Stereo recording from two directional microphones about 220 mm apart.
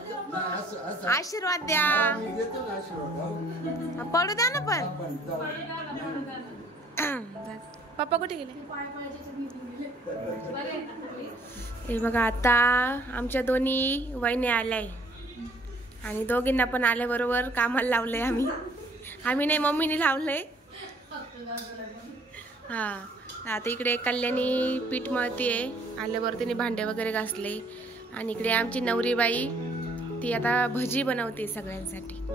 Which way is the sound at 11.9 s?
10° left (ahead or behind).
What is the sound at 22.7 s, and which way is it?
Speech, 5° left (ahead or behind).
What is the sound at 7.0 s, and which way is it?
A woman's voice, 10° left (ahead or behind).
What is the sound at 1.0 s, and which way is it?
A woman's voice, 15° left (ahead or behind).